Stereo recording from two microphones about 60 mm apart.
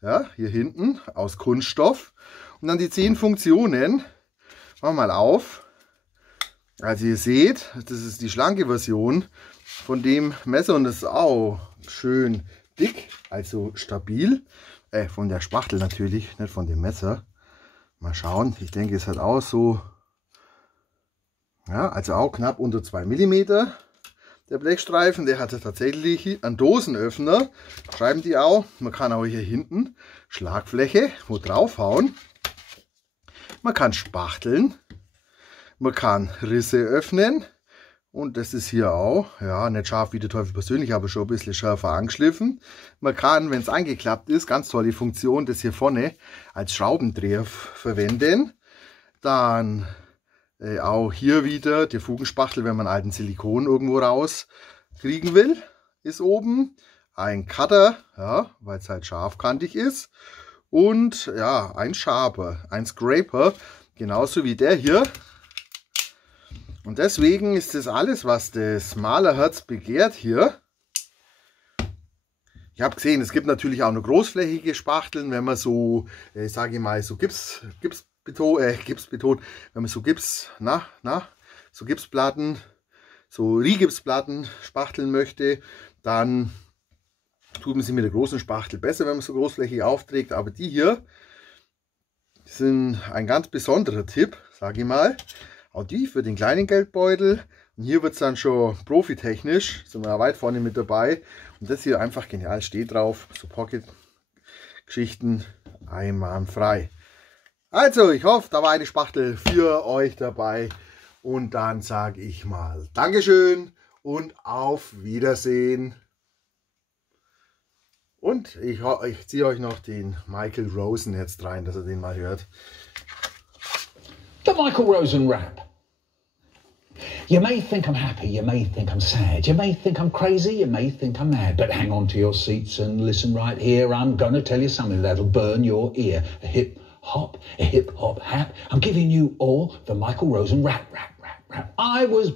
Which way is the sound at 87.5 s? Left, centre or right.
Left.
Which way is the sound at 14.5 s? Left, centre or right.
Centre.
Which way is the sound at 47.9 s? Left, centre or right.
Left.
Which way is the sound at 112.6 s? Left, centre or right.
Right.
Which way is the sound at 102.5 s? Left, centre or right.
Right.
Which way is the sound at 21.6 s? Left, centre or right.
Right.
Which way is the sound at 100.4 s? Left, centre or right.
Right.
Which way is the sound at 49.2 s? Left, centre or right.
Centre.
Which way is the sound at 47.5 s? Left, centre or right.
Centre.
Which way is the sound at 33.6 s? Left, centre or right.
Centre.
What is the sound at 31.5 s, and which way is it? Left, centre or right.
Speech, centre.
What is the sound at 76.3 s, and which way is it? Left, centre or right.
Speech, left.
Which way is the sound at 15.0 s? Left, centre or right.
Right.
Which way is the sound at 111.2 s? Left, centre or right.
Right.